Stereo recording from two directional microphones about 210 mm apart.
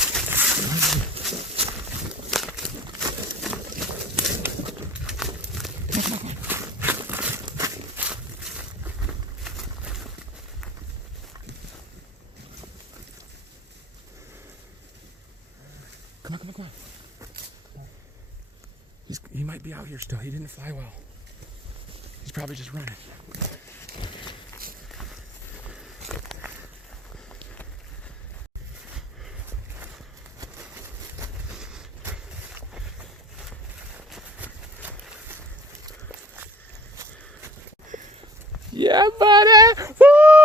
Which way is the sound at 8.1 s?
5° right (ahead or behind).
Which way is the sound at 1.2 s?
25° right (ahead or behind).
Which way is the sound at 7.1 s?
10° right (ahead or behind).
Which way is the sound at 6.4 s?
10° right (ahead or behind).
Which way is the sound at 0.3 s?
10° right (ahead or behind).